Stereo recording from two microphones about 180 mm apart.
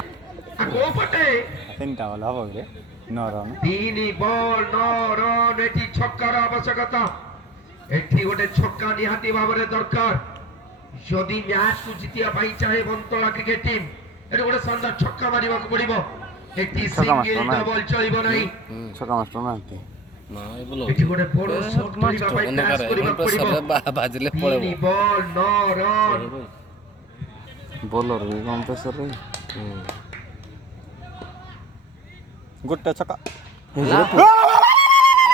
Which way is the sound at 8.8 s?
40° left (ahead or behind).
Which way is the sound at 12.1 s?
35° left (ahead or behind).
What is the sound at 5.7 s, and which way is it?
Music, 90° left.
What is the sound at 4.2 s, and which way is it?
Speech, 40° left (ahead or behind).